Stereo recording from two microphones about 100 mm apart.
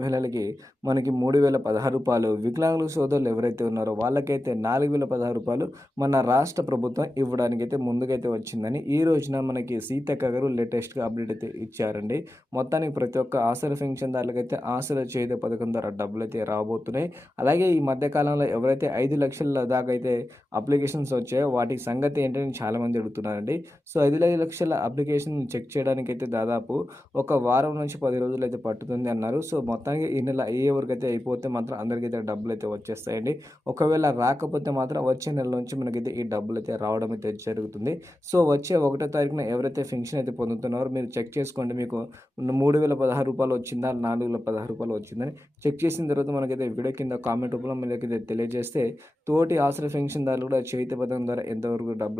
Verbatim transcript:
మహిళలకి మనకి మూడు వేల పదహారు రూపాయలు, వికలాంగుల సోదరులు ఎవరైతే ఉన్నారో వాళ్ళకైతే నాలుగు వేల పదహారు రూపాయలు మన రాష్ట్ర ప్రభుత్వం ఇవ్వడానికి అయితే ముందుకైతే వచ్చిందని ఈ రోజున మనకి సీతక్క గారు లేటెస్ట్గా అప్డేట్ అయితే ఇచ్చారండి. మొత్తానికి ప్రతి ఒక్క ఆసరా పెన్షన్దారులకైతే ఆసరా చేయుత పథకం ద్వారా డబ్బులు అయితే రాబోతున్నాయి. అలాగే ఈ మధ్యకాలంలో ఎవరైతే ఐదు లక్షల దాకా అయితే అప్లికేషన్స్ వచ్చాయో వాటి సంగతి ఏంటని చాలామంది అడుగుతున్నారండి. సో ఐదు లక్షల అప్లికేషన్ చెక్ చేయడానికి అయితే దాదాపు ఒక వారం నుంచి పది రోజులు అయితే పట్టుతుంది అన్నారు. సో మొత్తానికి ఈ నెల ఏ ఎవరికైతే అయిపోతే మాత్రం అందరికైతే డబ్బులు అయితే వచ్చేస్తాయండి. ఒకవేళ రాకపోతే మాత్రం వచ్చే నెల నుంచి మనకైతే ఈ డబ్బులు అయితే రావడం అయితే జరుగుతుంది. సో వచ్చే ఒకటో తారీఖున ఎవరైతే పెన్షన్ అయితే పొందుతున్నారో మీరు చెక్ చేసుకోండి, మీకు మూడు వేల పదహారు రూపాయలు వచ్చిందా నాలుగు వేల పదహారు రూపాయలు వచ్చిందని చెక్ చేసిన తర్వాత మనకైతే వీడియో కింద కామెంట్ రూపంలో మనకైతే తెలియజేస్తే తోటి ఆసరా పెన్షన్దారులు కూడా చేయుత పథకం ద్వారా ఎంతవరకు డబ్బులు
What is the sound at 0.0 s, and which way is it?
Speech, 35° right (ahead or behind).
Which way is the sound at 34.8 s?
35° right (ahead or behind).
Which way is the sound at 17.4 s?
25° right (ahead or behind).